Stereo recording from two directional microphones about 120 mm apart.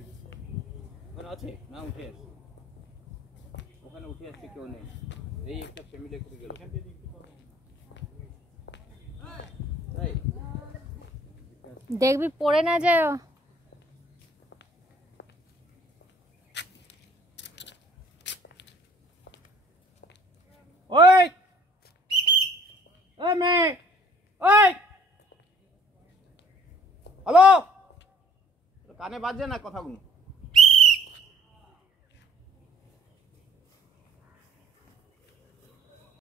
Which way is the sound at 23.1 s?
40° right (ahead or behind).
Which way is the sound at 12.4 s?
5° right (ahead or behind).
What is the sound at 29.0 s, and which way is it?
A man's voice, centre (ahead or behind).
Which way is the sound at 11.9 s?
25° right (ahead or behind).